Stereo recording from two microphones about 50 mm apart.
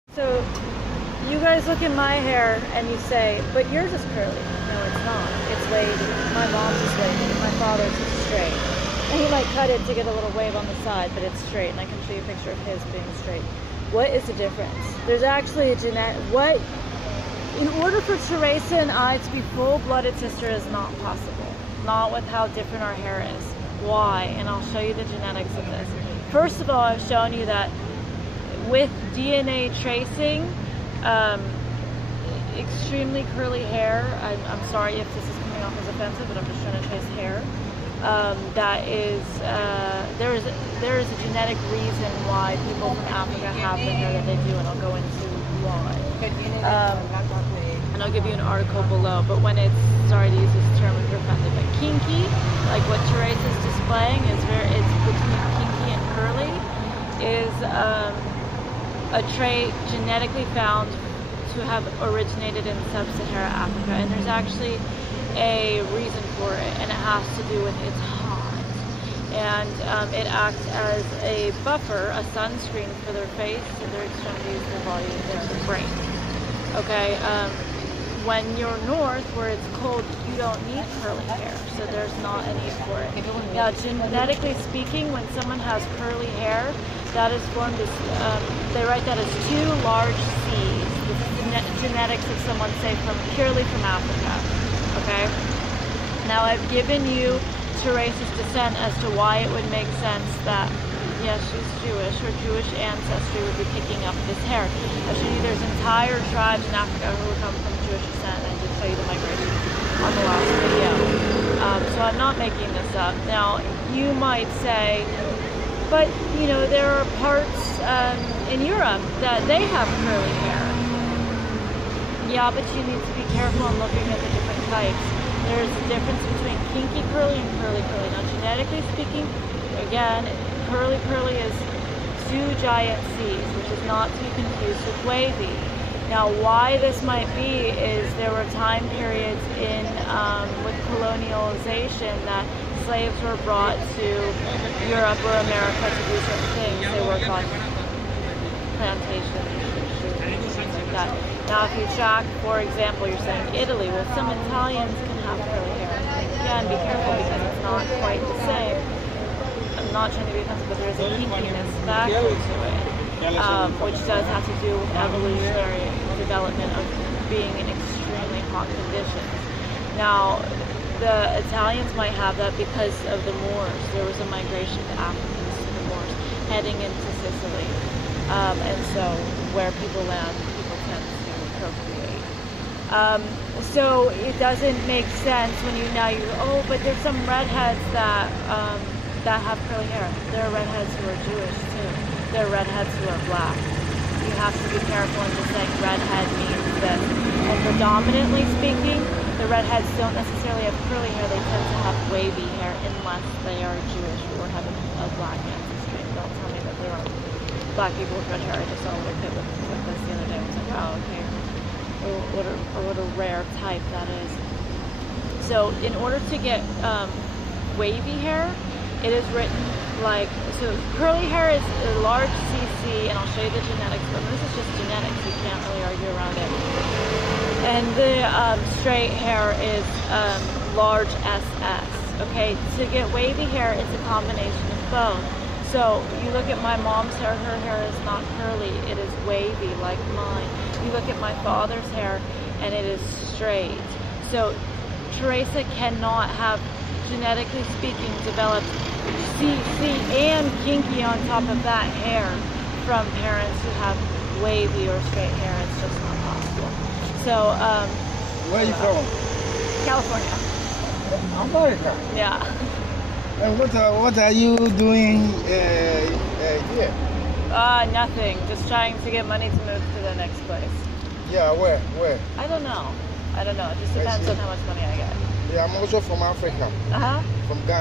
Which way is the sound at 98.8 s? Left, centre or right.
Left.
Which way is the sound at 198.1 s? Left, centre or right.
Left.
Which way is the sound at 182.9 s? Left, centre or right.
Left.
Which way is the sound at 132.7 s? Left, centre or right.
Left.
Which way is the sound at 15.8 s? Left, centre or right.
Left.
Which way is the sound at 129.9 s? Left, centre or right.
Centre.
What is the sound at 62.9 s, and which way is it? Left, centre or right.
Speech, centre.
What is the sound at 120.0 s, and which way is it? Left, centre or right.
Speech, centre.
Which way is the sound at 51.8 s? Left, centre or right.
Centre.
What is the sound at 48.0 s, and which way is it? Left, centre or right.
Speech, left.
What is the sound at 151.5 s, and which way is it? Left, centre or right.
Speech, left.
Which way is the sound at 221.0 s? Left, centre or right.
Centre.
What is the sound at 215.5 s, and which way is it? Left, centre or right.
Speech, left.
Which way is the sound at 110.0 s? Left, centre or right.
Right.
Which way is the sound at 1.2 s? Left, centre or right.
Left.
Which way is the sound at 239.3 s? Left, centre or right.
Left.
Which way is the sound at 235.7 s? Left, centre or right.
Left.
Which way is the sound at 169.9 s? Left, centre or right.
Left.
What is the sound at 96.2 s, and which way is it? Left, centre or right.
Speech, left.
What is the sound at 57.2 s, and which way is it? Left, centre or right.
Speech, left.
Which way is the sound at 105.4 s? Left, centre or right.
Centre.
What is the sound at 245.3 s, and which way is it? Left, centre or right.
Speech, left.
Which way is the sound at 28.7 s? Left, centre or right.
Left.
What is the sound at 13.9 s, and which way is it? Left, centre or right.
Speech, left.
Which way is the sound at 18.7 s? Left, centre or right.
Left.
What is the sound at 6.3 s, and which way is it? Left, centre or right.
Speech, centre.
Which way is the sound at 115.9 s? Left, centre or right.
Left.